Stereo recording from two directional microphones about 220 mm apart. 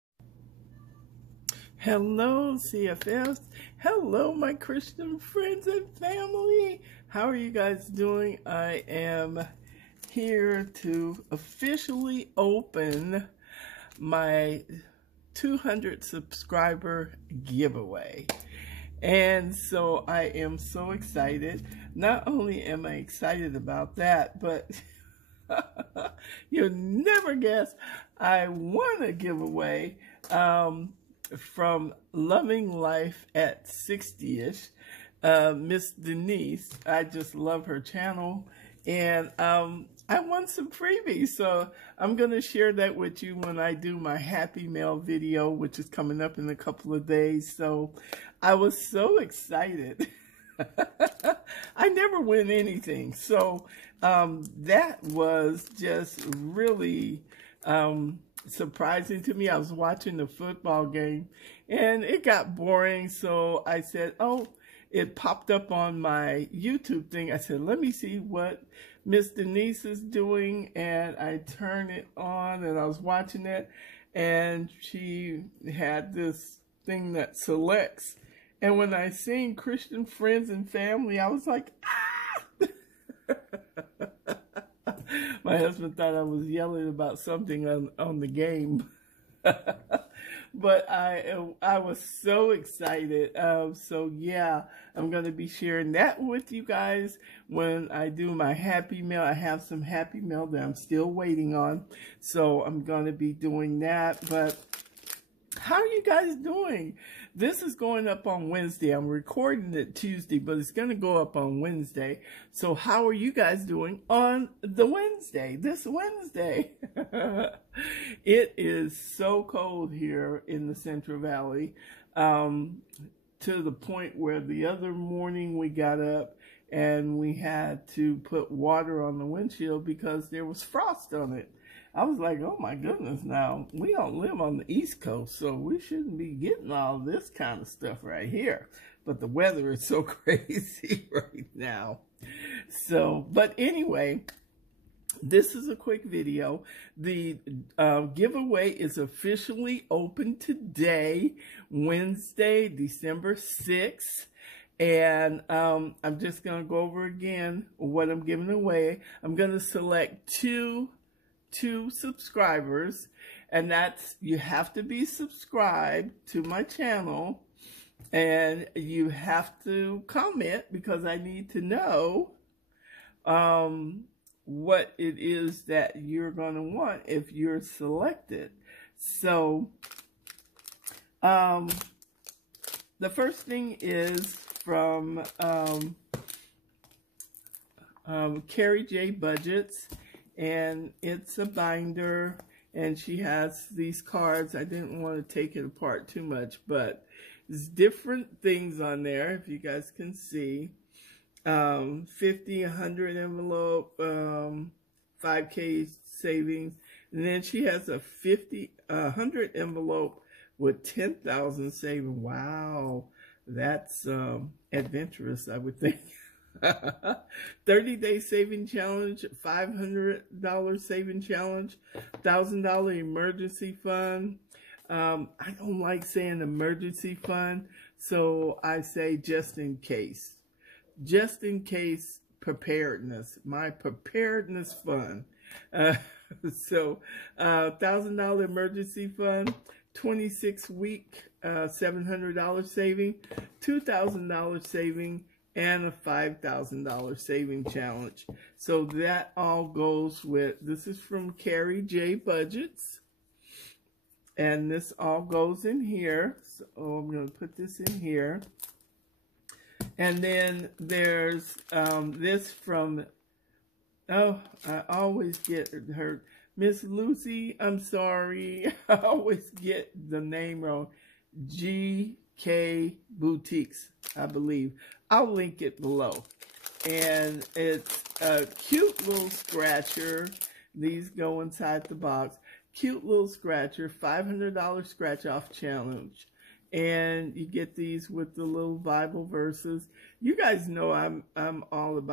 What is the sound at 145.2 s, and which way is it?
Speech, 50° right (ahead or behind).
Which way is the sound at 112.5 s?
50° right (ahead or behind).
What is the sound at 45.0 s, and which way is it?
Speech, 50° right (ahead or behind).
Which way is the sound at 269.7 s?
50° right (ahead or behind).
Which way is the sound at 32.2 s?
50° right (ahead or behind).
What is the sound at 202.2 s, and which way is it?
A man's voice, 50° right (ahead or behind).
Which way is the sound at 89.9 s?
50° right (ahead or behind).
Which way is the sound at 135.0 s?
45° right (ahead or behind).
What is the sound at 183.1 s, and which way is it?
Speech, 50° right (ahead or behind).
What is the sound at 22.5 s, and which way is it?
Speech, 50° right (ahead or behind).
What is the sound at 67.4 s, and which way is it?
Speech, 50° right (ahead or behind).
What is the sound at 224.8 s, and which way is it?
Speech, 45° right (ahead or behind).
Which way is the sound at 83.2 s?
50° right (ahead or behind).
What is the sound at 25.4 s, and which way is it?
Speech, 50° right (ahead or behind).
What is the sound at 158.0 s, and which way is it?
Speech, 50° right (ahead or behind).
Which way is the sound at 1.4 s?
50° right (ahead or behind).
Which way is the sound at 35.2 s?
50° right (ahead or behind).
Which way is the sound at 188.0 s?
50° right (ahead or behind).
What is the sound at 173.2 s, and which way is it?
Speech, 50° right (ahead or behind).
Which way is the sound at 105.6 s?
50° right (ahead or behind).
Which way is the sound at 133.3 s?
45° right (ahead or behind).